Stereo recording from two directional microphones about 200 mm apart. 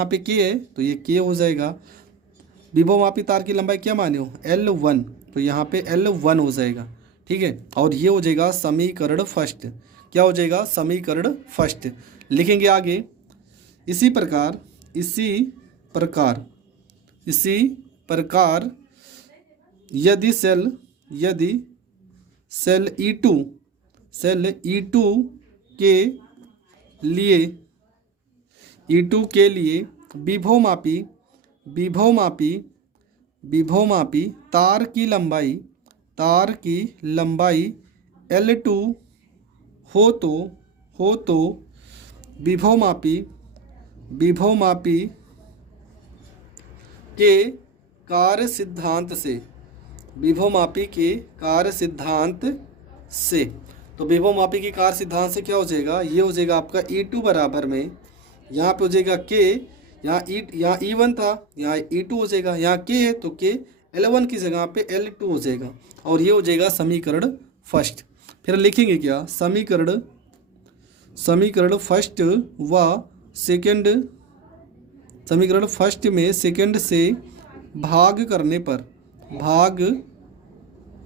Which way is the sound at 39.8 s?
65° right (ahead or behind).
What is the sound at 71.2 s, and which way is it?
Speech, 55° right (ahead or behind).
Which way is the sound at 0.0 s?
55° right (ahead or behind).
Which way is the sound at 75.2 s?
55° right (ahead or behind).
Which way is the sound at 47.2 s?
50° right (ahead or behind).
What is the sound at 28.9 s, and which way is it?
Speech, 60° right (ahead or behind).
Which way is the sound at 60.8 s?
50° right (ahead or behind).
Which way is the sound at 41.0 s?
60° right (ahead or behind).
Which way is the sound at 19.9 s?
50° right (ahead or behind).